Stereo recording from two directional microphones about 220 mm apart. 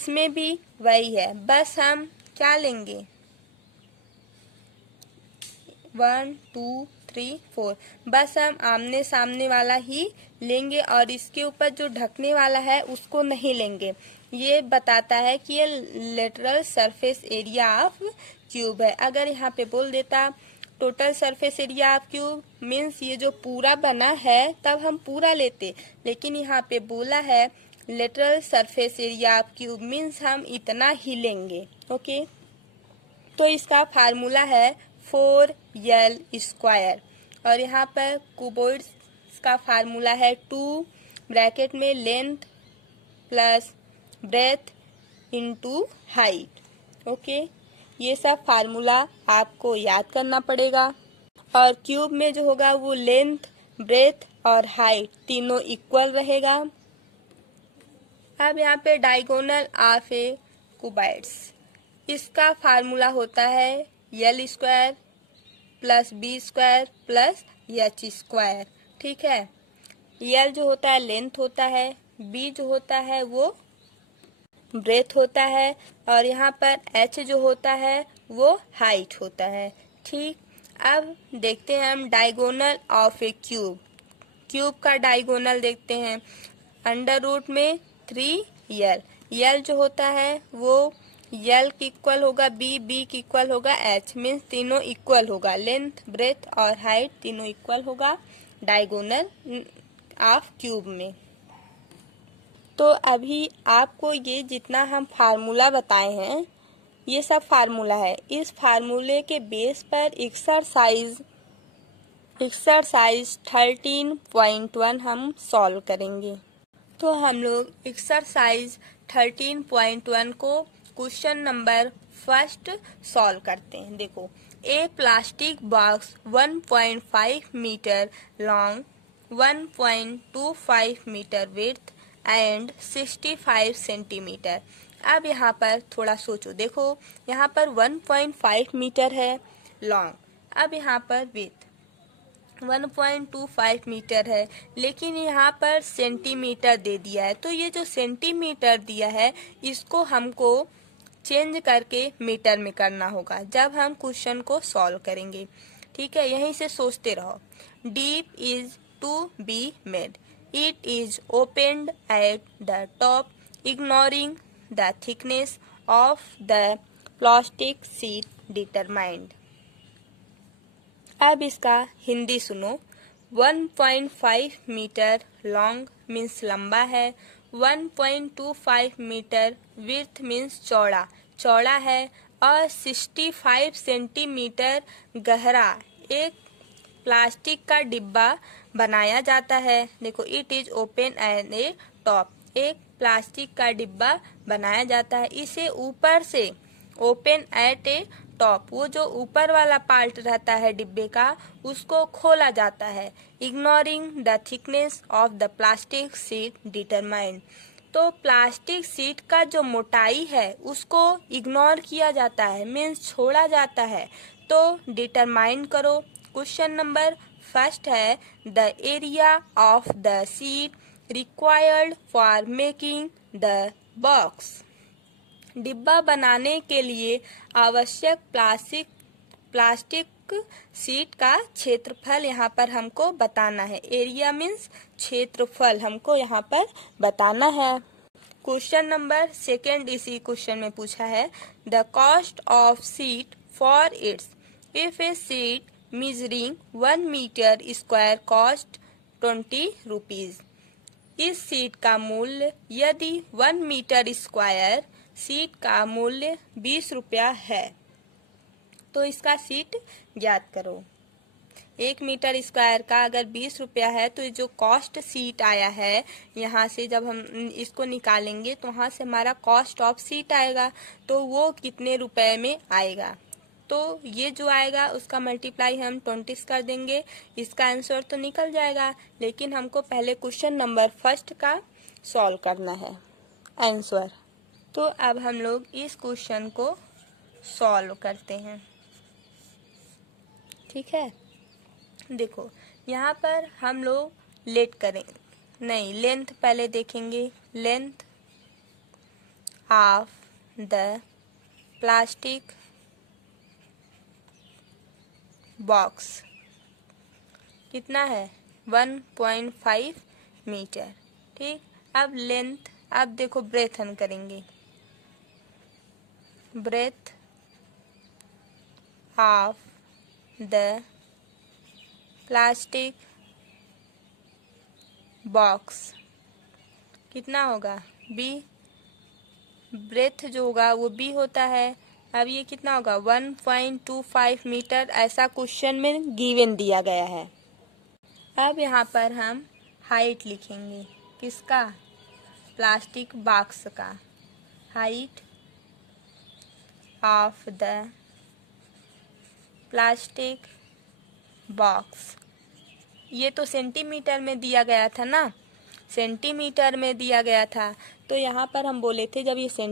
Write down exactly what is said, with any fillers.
इसमें भी वही है, बस हम क्या लेंगे, वन टू थ्री फोर, बस हम आमने सामने वाला ही लेंगे और इसके ऊपर जो ढकने वाला है उसको नहीं लेंगे। ये बताता है कि ये lateral surface area of cube है। अगर यहाँ पे बोल देता total surface area of cube means ये जो पूरा बना है तब हम पूरा लेते, लेकिन यहाँ पे बोला है lateral surface area of cube means हम इतना ही लेंगे। ओके, तो इसका फार्मूला है फोर एल स्क्वायर और यहाँ पर क्यूबॉइड्स का फार्मूला है टू ब्रैकेट में length plus breadth into height. Okay, ये सब फार्मूला आपको याद करना पड़ेगा और क्यूब में जो होगा वो लेंथ ब्रेथ और हाइट तीनों इक्वल रहेगा। अब यहाँ पे डायगोनल ऑफ ए क्यूबॉइड्स, इसका फार्मूला होता है L square plus B square plus H square. ठीक है, एल जो होता है लेंथ होता है, बी जो होता है वो ब्रेथ होता है और यहाँ पर एच जो होता है वो हाइट होता है। ठीक, अब देखते हैं हम diagonal of A cube. Cube का डायगोनल देखते हैं, अंडर रूट में थ्री एल, एल जो होता है वो एल की इक्वल होगा बी, बी की इक्वल होगा एच, मीन्स तीनों इक्वल होगा, लेंथ ब्रेथ और हाइट तीनों इक्वल होगा डायगोनल ऑफ क्यूब में। तो अभी आपको ये जितना हम फार्मूला बताए हैं ये सब फार्मूला है, इस फार्मूले के बेस पर exercise exercise thirteen point one हम सॉल्व करेंगे। तो हम लोग एक्सरसाइज थर्टीन पॉइंट वन को क्वेश्चन नंबर फर्स्ट सॉल्व करते हैं। देखो, ए plastic box one point five metre long, one point two five metre width and sixty five centimetre. अब यहाँ पर थोड़ा सोचो, देखो यहाँ पर वन पॉइंट फाइव मीटर है लॉन्ग, अब यहाँ पर width one point two five metre है, लेकिन यहाँ पर सेंटीमीटर दे दिया है, तो ये जो सेंटीमीटर दिया है इसको हमको चेंज करके मीटर में करना होगा जब हम क्वेश्चन को सॉल्व करेंगे। ठीक है, यहीं से सोचते रहो। Deep is to be made, it is opened at the top ignoring the thickness of the plastic sheet determined. अब इसका हिंदी सुनो। One point five metre long means लंबा है, one point two five metre width means चौड़ा चौड़ा है और sixty five centimetre गहरा एक प्लास्टिक का डिब्बा बनाया जाता है। देखो it is open and A top, एक प्लास्टिक का डिब्बा बनाया जाता है, इसे ऊपर से ओपन एट ए टॉप, वो जो ऊपर वाला पार्ट रहता है डिब्बे का उसको खोला जाता है। Ignoring the thickness of the plastic sheet determined, तो प्लास्टिक शीट का जो मोटाई है उसको इग्नोर किया जाता है, मीन्स छोड़ा जाता है। तो डिटरमाइन करो। क्वेश्चन नंबर फर्स्ट है the area of the sheet required for making the box, डिब्बा बनाने के लिए आवश्यक प्लास्टिक प्लास्टिक शीट का क्षेत्रफल यहाँ पर हमको बताना है। एरिया मीन्स क्षेत्रफल हमको यहाँ पर बताना है। क्वेश्चन नंबर सेकेंड इसी क्वेश्चन में पूछा है the cost of sheet for its, if A sheet measuring one metre square cost twenty rupees, इस शीट का मूल्य यदि वन मीटर स्क्वायर शीट का मूल्य बीस रुपया है तो इसका शीट ज्ञात करो। एक मीटर स्क्वायर का अगर बीस रुपया है तो जो कॉस्ट शीट आया है यहाँ से जब हम इसको निकालेंगे तो वहाँ से हमारा कॉस्ट ऑफ शीट आएगा, तो वो कितने रुपए में आएगा। तो ये जो आएगा उसका मल्टीप्लाई हम ट्वेंटी कर देंगे, इसका आंसर तो निकल जाएगा। लेकिन हमको पहले क्वेश्चन नंबर फर्स्ट का सॉल्व करना है आंसर। तो अब हम लोग इस क्वेश्चन को सॉल्व करते हैं, ठीक है। देखो यहाँ पर हम लोग लेट करें नहीं लेंथ पहले देखेंगे। Length of the plastic box कितना है वन पॉइंट फाइव मीटर, ठीक। अब लेंथ, अब देखो ब्रेथ हम करेंगे। Breath of the plastic box कितना होगा बी, ब्रेथ जो होगा वो बी होता है। अब ये कितना होगा one point two five metre, ऐसा क्वेश्चन में गिवन दिया गया है। अब यहाँ पर हम हाइट लिखेंगे, किसका, प्लास्टिक बॉक्स का। Height of the plastic box, ये तो सेंटीमीटर में दिया गया था ना, सेंटीमीटर में दिया गया था। तो यहाँ पर हम बोले थे जब ये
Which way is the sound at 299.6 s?
45° right (ahead or behind).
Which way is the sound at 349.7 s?
50° right (ahead or behind).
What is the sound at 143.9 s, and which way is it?
A woman's voice, 45° right (ahead or behind).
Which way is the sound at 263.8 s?
40° right (ahead or behind).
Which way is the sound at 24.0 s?
35° right (ahead or behind).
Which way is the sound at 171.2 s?
30° right (ahead or behind).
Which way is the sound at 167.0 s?
25° right (ahead or behind).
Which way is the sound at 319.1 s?
45° right (ahead or behind).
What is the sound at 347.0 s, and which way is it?
Speech, 50° right (ahead or behind).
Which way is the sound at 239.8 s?
45° right (ahead or behind).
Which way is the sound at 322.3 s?
45° right (ahead or behind).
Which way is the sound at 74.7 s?
30° right (ahead or behind).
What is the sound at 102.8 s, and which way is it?
A woman's voice, 25° right (ahead or behind).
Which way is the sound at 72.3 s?
40° right (ahead or behind).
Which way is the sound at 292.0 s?
50° right (ahead or behind).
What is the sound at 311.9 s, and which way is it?
Speech, 50° right (ahead or behind).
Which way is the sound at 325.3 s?
45° right (ahead or behind).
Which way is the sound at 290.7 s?
35° right (ahead or behind).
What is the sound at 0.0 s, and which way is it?
Speech, 35° right (ahead or behind).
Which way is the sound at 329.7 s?
45° right (ahead or behind).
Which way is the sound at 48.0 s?
30° right (ahead or behind).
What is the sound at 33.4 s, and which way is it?
A woman's voice, 30° right (ahead or behind).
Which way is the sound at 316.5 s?
45° right (ahead or behind).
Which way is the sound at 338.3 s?
35° right (ahead or behind).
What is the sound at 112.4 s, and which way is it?
A woman's voice, 20° right (ahead or behind).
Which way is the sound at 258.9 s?
40° right (ahead or behind).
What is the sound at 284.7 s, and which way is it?
A woman's voice, 30° right (ahead or behind).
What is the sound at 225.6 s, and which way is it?
A woman's voice, 45° right (ahead or behind).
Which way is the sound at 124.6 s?
45° right (ahead or behind).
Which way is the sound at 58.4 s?
40° right (ahead or behind).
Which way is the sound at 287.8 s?
50° right (ahead or behind).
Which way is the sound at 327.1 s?
45° right (ahead or behind).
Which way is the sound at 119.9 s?
45° right (ahead or behind).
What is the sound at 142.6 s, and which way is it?
A woman's voice, 50° right (ahead or behind).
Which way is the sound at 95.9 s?
35° right (ahead or behind).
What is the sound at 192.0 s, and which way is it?
A woman's voice, 45° right (ahead or behind).